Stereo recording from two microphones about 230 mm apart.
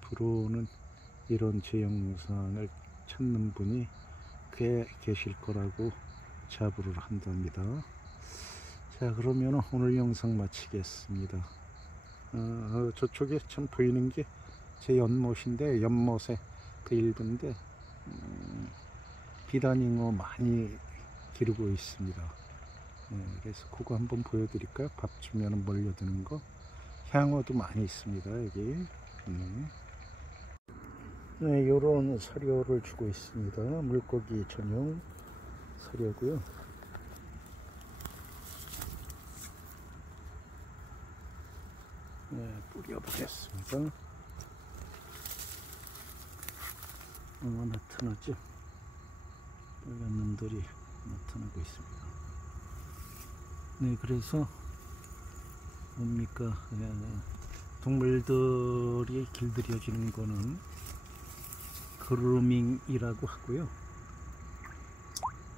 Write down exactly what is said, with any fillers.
앞으로는 이런 제형무상을 찾는 분이 꽤 계실 거라고 자부를 한답니다. 자, 그러면 오늘 영상 마치겠습니다. 어, 저쪽에 참 보이는 게 제 연못인데, 연못의 그 일부인데 음, 비단잉어 많이 기르고 있습니다. 네, 그래서 그거 한번 보여드릴까요? 밥 주면 몰려드는 거. 향어도 많이 있습니다, 여기. 네, 네, 요런 사료를 주고 있습니다. 물고기 전용 사료고요. 네, 뿌려보겠습니다. 어, 나타나죠? 빨간 놈들이 나타나고 있습니다. 네, 그래서 뭡니까, 네, 동물들이 길들여지는 거는 그루밍이라고 하고요.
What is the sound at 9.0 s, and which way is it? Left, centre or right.
Speech, centre.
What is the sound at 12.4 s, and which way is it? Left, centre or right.
Speech, centre.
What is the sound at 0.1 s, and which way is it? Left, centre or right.
Cricket, centre.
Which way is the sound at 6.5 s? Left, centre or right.
Centre.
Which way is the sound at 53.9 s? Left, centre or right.
Centre.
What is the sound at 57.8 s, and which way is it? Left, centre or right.
Speech, centre.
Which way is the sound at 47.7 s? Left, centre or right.
Left.